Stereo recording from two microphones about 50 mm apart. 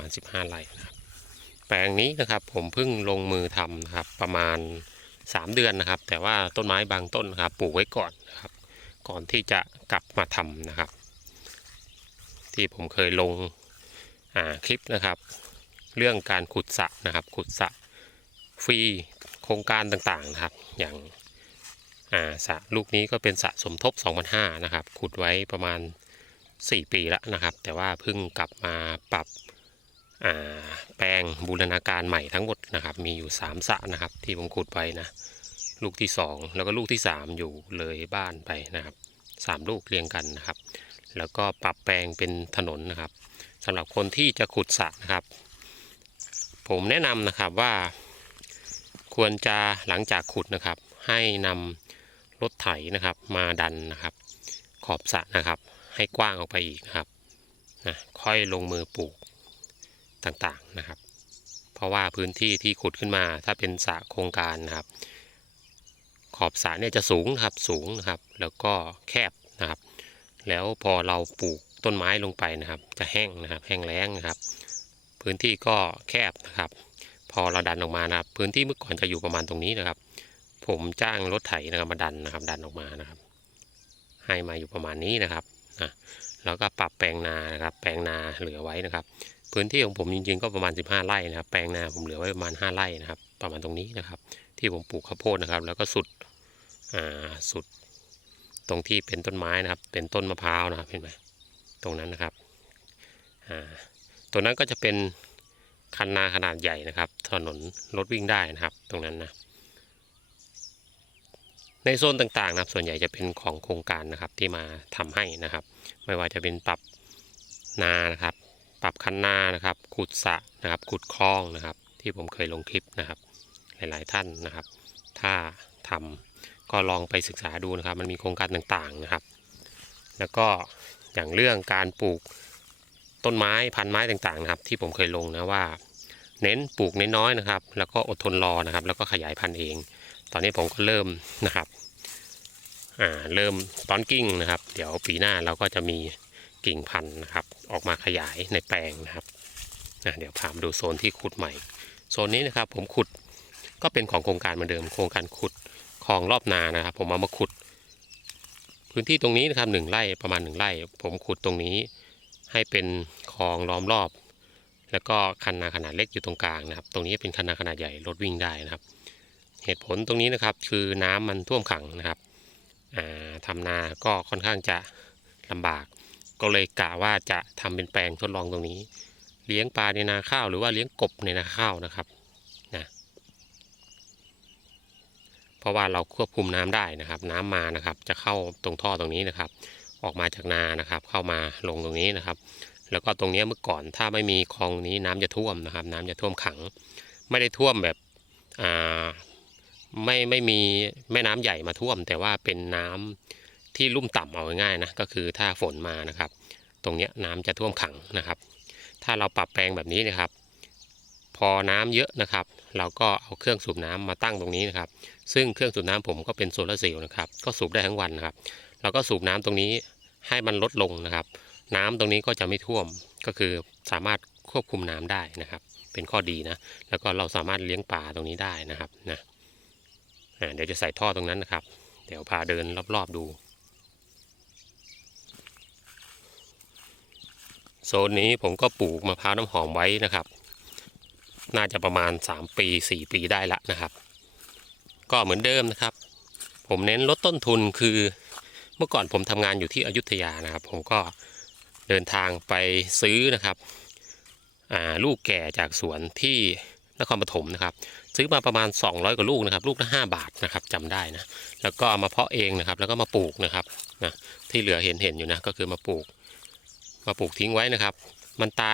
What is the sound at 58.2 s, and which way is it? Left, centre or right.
Speech, right.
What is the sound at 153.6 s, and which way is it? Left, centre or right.
Speech, right.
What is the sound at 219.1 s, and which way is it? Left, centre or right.
Speech, centre.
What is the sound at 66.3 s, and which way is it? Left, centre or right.
Speech, right.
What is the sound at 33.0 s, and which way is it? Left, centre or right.
Speech, right.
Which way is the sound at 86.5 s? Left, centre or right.
Right.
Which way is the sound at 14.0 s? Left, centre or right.
Right.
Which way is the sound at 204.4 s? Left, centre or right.
Centre.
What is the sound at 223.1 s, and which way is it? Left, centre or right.
Speech, centre.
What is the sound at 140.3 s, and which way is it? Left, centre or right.
Speech, right.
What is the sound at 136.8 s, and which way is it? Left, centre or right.
Speech, right.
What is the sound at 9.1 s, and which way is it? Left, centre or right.
Speech, right.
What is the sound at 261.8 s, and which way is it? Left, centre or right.
Speech, centre.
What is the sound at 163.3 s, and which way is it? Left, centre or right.
Speech, centre.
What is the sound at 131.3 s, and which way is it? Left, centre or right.
Speech, right.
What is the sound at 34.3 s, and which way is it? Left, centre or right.
Speech, right.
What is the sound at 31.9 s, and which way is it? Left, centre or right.
Speech, right.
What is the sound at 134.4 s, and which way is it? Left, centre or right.
Speech, right.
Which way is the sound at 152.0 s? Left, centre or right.
Right.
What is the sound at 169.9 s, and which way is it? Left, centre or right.
Speech, right.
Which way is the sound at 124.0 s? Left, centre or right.
Centre.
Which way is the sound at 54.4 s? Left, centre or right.
Right.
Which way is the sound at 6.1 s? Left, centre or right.
Right.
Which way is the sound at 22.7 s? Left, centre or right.
Right.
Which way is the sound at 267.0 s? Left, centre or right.
Centre.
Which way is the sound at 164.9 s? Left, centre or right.
Right.